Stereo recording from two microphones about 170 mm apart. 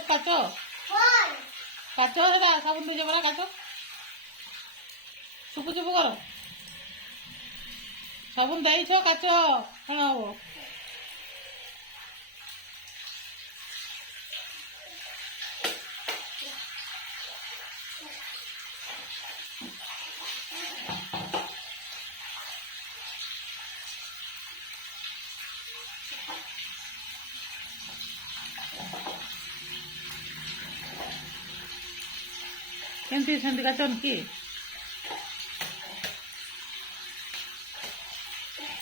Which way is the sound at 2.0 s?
30° right (ahead or behind).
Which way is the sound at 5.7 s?
30° right (ahead or behind).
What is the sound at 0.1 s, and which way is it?
A woman's voice, 30° right (ahead or behind).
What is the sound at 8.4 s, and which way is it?
A woman's voice, 30° right (ahead or behind).